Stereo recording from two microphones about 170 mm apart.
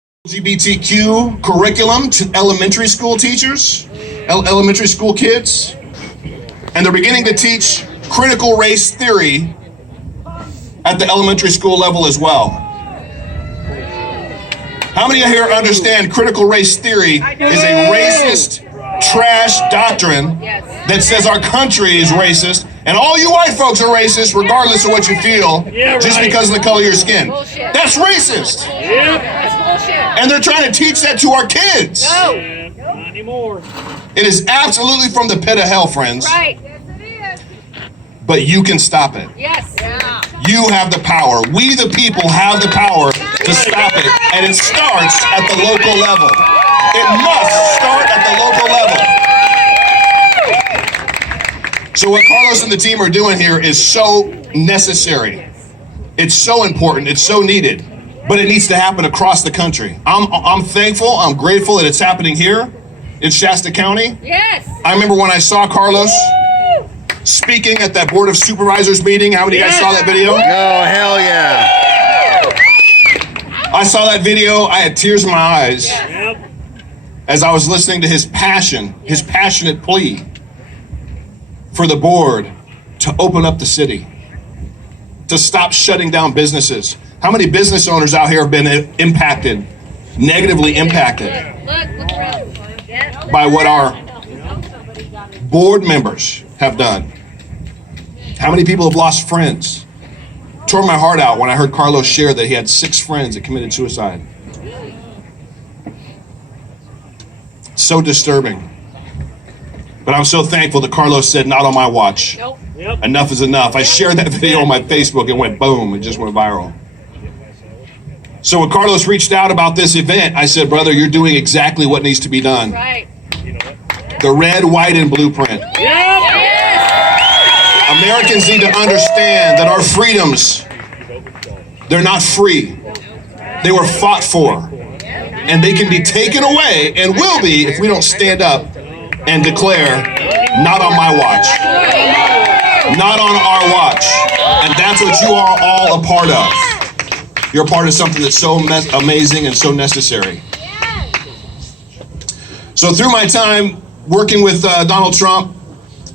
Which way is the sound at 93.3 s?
45° right (ahead or behind).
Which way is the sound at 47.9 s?
50° right (ahead or behind).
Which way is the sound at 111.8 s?
45° right (ahead or behind).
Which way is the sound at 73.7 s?
45° right (ahead or behind).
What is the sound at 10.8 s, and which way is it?
A man's voice, 45° right (ahead or behind).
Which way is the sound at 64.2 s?
60° right (ahead or behind).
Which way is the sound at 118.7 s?
45° right (ahead or behind).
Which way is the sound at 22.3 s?
45° right (ahead or behind).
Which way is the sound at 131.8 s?
45° right (ahead or behind).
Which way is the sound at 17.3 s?
90° right.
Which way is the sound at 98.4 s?
45° right (ahead or behind).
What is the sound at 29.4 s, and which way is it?
A man's voice, 55° right (ahead or behind).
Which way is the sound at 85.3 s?
45° right (ahead or behind).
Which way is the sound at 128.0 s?
45° right (ahead or behind).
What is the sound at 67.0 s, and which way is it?
A man's voice, 50° right (ahead or behind).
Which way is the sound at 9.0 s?
45° right (ahead or behind).